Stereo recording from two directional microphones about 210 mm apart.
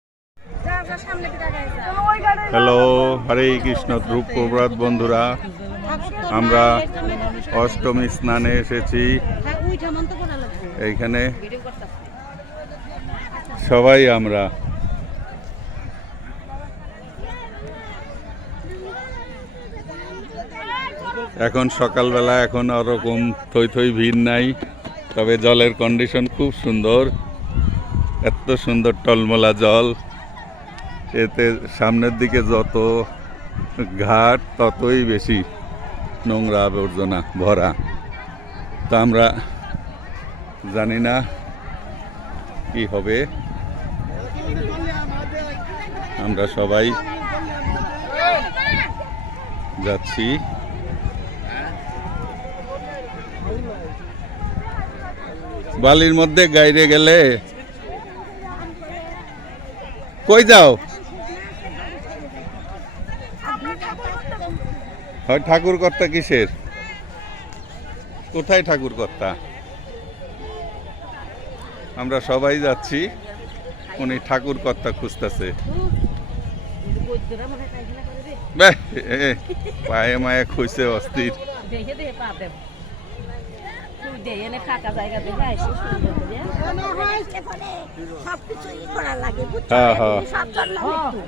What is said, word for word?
Hello, হরে কৃষ্ণ ধ্রুব প্রভাত বন্ধুরা, আমরা অষ্টমী স্নানে এসেছি। এইখানে সবাই আমরা এখন সকালবেলা, এখন ওরকম থই থই ভিড় নাই, তবে জলের কন্ডিশন খুব সুন্দর। এত সুন্দর টলমলা জল, এতে সামনের দিকে যত ঘাট ততই বেশি নোংরা আবর্জনা ভরা। তা আমরা জানি না কি হবে, আমরা সবাই যাচ্ছি। বালির মধ্যে গাইরে গেলে কই যাও? হয় ঠাকুর কর্তা কিসের? কোথায় ঠাকুর কর্তা? আমরা সবাই যাচ্ছি, উনি ঠাকুর কর্তা খুঁজতেছে। পায়ে মায়ে খুঁজছে অস্থির। হ্যাঁ হ্যাঁ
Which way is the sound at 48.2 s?
20° left (ahead or behind).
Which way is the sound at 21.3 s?
Centre (ahead or behind).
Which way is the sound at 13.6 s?
10° right (ahead or behind).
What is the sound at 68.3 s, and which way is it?
Speech, 35° left (ahead or behind).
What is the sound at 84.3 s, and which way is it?
A woman's voice, 45° right (ahead or behind).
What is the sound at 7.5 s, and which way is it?
Speech, 10° right (ahead or behind).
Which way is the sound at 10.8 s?
15° right (ahead or behind).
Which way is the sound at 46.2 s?
25° right (ahead or behind).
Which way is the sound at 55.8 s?
30° right (ahead or behind).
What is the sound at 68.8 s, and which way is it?
Speech, 5° left (ahead or behind).